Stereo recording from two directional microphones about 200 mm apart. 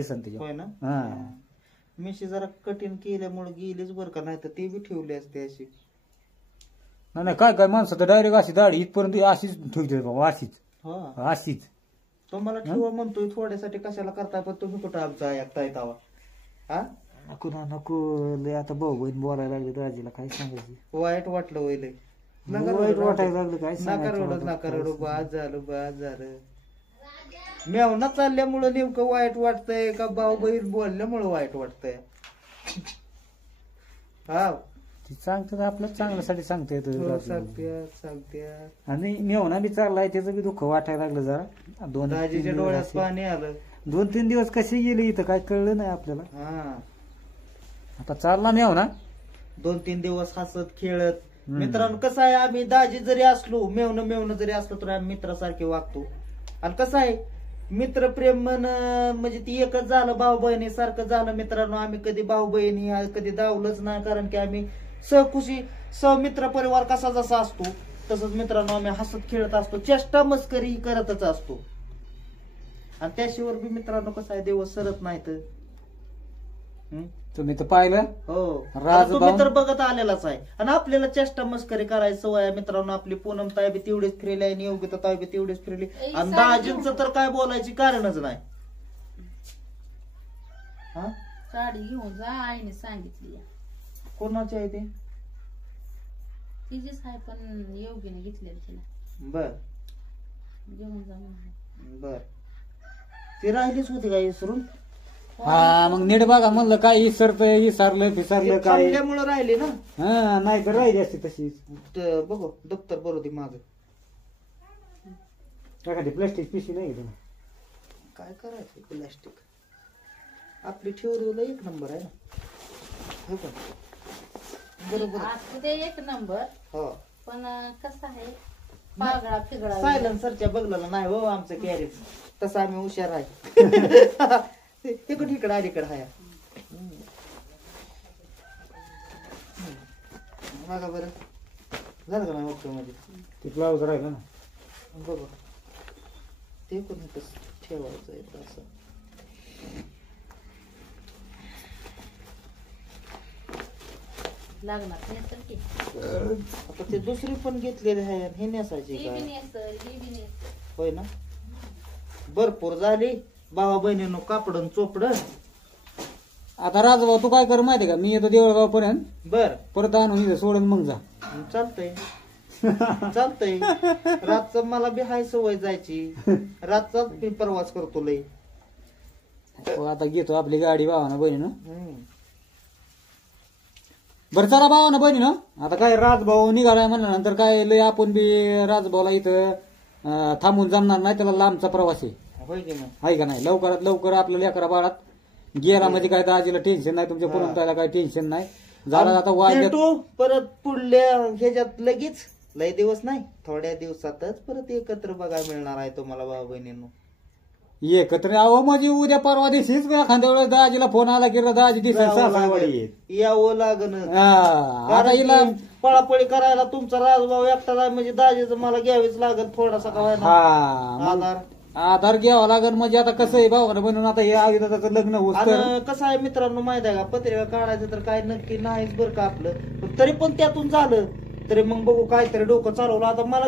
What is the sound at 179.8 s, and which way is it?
Speech, 20° left (ahead or behind).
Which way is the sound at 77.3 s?
20° left (ahead or behind).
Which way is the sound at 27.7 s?
5° right (ahead or behind).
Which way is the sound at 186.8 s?
20° left (ahead or behind).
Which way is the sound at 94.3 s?
5° right (ahead or behind).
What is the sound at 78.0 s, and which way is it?
A woman's voice, centre (ahead or behind).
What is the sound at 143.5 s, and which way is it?
Speech, 20° left (ahead or behind).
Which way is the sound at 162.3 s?
Centre (ahead or behind).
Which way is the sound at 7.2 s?
15° left (ahead or behind).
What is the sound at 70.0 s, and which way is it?
Speech, 10° right (ahead or behind).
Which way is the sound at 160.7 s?
Centre (ahead or behind).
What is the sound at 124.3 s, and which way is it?
Music, centre (ahead or behind).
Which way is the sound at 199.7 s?
Centre (ahead or behind).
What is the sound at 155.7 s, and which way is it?
Speech, centre (ahead or behind).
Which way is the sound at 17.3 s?
15° left (ahead or behind).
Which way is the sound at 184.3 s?
20° left (ahead or behind).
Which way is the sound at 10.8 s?
Centre (ahead or behind).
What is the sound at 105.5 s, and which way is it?
Speech, 20° left (ahead or behind).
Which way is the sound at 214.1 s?
20° left (ahead or behind).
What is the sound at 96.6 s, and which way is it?
A woman's voice, 15° right (ahead or behind).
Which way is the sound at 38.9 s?
15° left (ahead or behind).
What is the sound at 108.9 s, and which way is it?
Speech, centre (ahead or behind).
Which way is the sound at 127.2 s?
15° right (ahead or behind).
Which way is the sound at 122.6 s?
Centre (ahead or behind).